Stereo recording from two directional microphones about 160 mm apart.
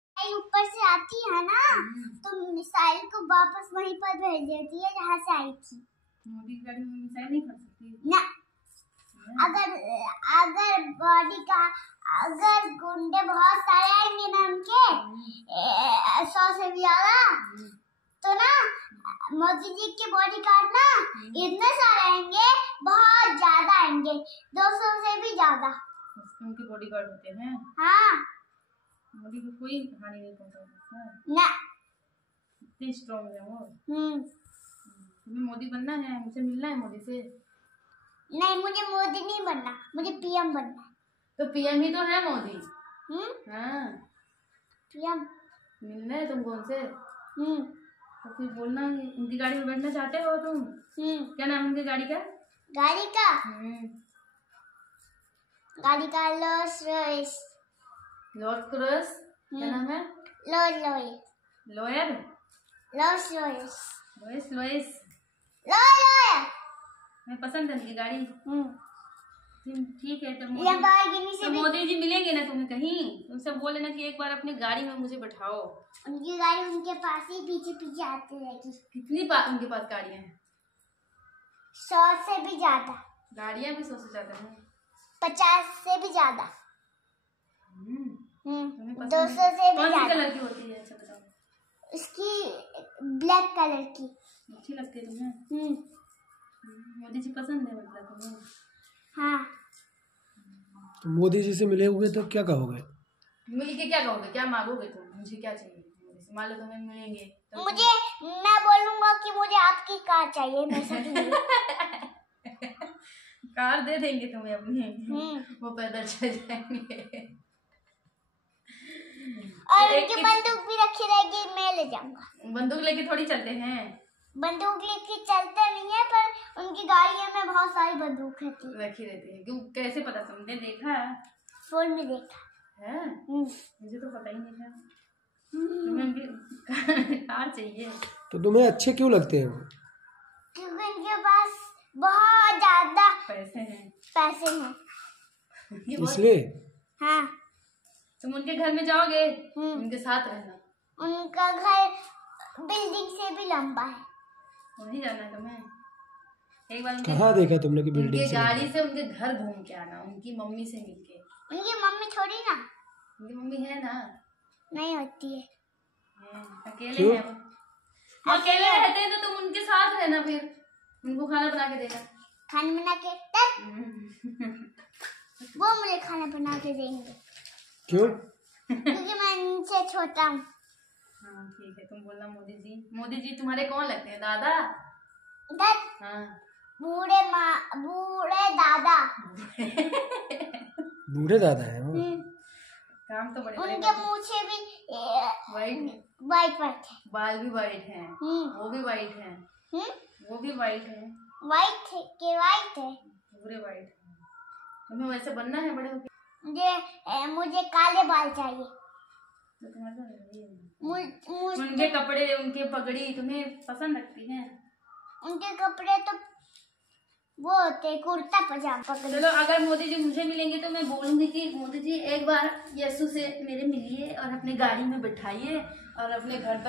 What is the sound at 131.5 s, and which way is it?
A woman's voice, 15° right (ahead or behind).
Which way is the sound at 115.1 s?
5° right (ahead or behind).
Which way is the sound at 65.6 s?
20° right (ahead or behind).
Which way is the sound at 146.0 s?
40° right (ahead or behind).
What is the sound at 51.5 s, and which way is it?
A woman's voice, centre (ahead or behind).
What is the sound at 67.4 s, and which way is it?
A woman's voice, 10° left (ahead or behind).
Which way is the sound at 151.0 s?
15° right (ahead or behind).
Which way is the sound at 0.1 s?
30° right (ahead or behind).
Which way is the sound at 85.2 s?
20° right (ahead or behind).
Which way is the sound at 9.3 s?
20° right (ahead or behind).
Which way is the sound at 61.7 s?
Centre (ahead or behind).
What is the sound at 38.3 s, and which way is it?
A woman's voice, 15° right (ahead or behind).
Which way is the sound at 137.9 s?
40° right (ahead or behind).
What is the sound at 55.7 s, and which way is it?
Child singing, 20° right (ahead or behind).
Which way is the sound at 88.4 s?
20° right (ahead or behind).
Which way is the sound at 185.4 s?
10° right (ahead or behind).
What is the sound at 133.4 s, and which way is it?
Speech, 40° right (ahead or behind).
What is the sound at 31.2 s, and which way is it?
A child's voice, 25° right (ahead or behind).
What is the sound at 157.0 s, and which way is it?
Speech, 40° right (ahead or behind).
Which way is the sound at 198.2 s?
Centre (ahead or behind).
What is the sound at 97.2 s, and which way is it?
A woman's voice, centre (ahead or behind).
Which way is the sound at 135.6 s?
15° right (ahead or behind).